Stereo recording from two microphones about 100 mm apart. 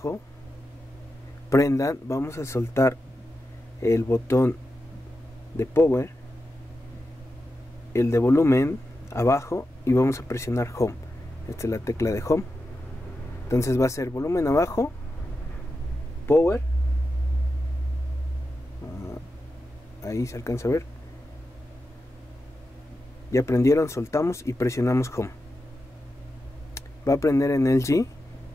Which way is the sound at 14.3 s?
30° left (ahead or behind).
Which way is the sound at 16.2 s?
25° left (ahead or behind).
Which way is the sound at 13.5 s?
30° left (ahead or behind).